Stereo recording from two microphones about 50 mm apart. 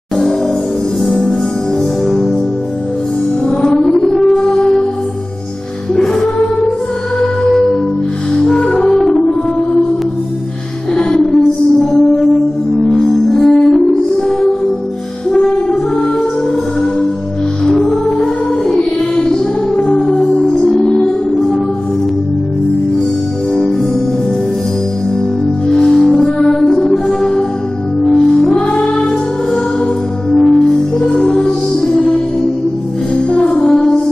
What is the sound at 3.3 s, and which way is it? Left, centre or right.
Music, centre.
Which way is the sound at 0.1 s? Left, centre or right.
Centre.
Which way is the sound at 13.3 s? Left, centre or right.
Centre.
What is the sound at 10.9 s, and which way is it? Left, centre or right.
Music, centre.